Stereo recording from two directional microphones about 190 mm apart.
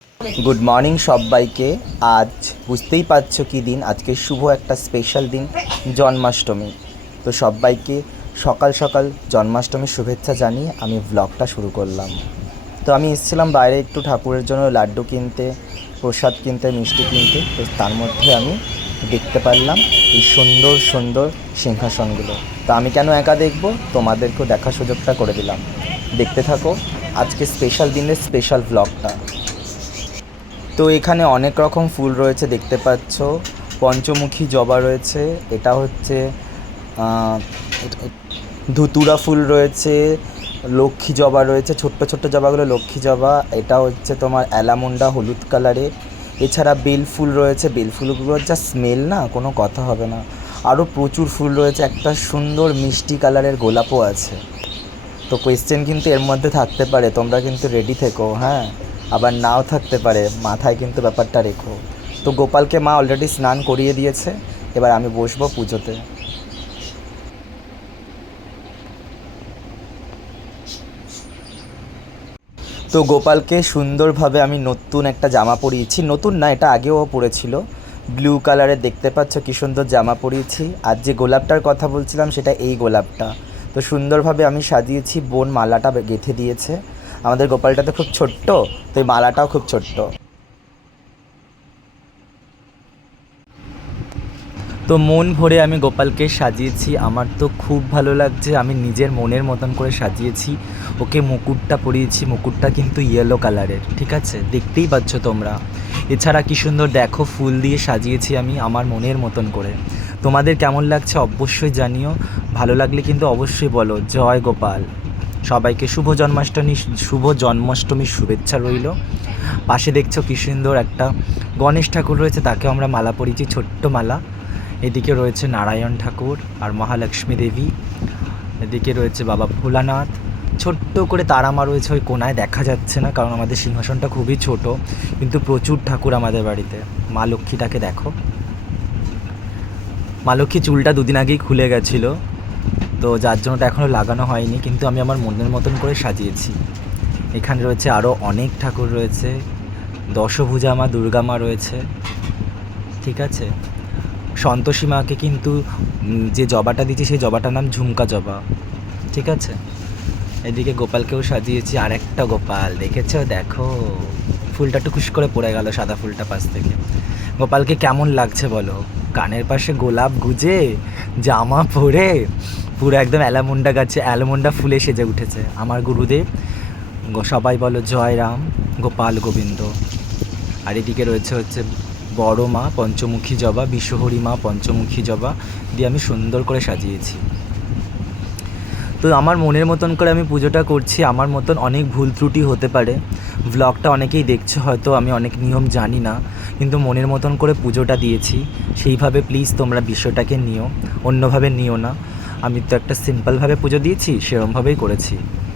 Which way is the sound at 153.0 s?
5° left (ahead or behind).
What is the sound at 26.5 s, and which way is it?
Speech, 10° left (ahead or behind).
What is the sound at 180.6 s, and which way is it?
Speech, 5° left (ahead or behind).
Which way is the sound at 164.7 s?
5° left (ahead or behind).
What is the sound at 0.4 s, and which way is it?
Speech, 15° left (ahead or behind).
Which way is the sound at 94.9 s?
5° left (ahead or behind).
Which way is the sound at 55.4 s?
15° left (ahead or behind).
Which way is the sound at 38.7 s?
20° left (ahead or behind).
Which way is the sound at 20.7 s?
10° left (ahead or behind).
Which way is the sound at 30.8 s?
15° left (ahead or behind).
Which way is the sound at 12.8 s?
10° left (ahead or behind).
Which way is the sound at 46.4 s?
15° left (ahead or behind).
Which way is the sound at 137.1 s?
10° left (ahead or behind).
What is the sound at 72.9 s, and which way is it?
Speech, 15° left (ahead or behind).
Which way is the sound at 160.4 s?
5° left (ahead or behind).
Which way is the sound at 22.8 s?
15° left (ahead or behind).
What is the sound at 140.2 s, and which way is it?
A man's voice, 10° left (ahead or behind).